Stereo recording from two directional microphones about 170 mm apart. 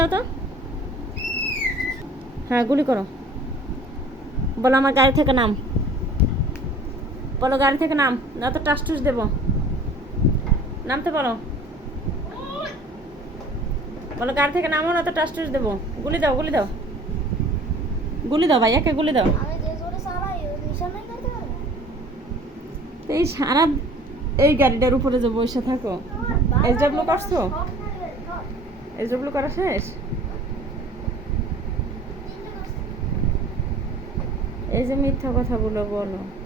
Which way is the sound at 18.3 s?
25° right (ahead or behind).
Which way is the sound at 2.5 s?
20° right (ahead or behind).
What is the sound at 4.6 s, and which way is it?
A woman's voice, 15° right (ahead or behind).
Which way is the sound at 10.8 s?
15° right (ahead or behind).